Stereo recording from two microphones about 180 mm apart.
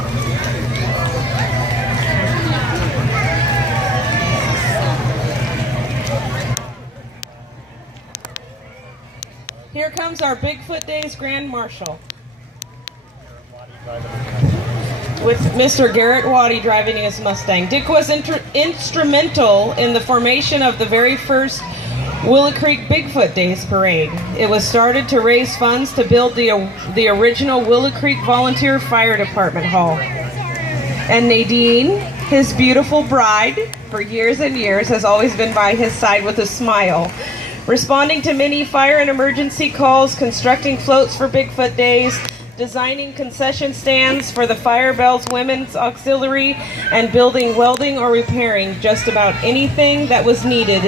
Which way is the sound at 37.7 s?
5° left (ahead or behind).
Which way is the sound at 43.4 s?
10° left (ahead or behind).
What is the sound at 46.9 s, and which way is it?
Speech, 10° right (ahead or behind).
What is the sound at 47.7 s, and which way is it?
A woman's voice, 25° right (ahead or behind).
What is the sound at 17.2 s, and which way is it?
A woman's voice, 40° right (ahead or behind).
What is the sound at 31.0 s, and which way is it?
A woman's voice, 15° right (ahead or behind).